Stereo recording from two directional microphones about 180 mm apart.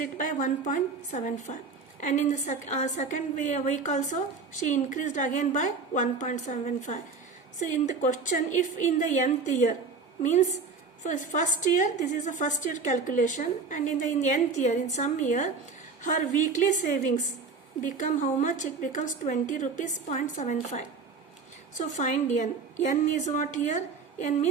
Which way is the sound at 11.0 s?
45° left (ahead or behind).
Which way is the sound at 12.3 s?
45° left (ahead or behind).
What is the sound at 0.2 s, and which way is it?
A woman's voice, 45° left (ahead or behind).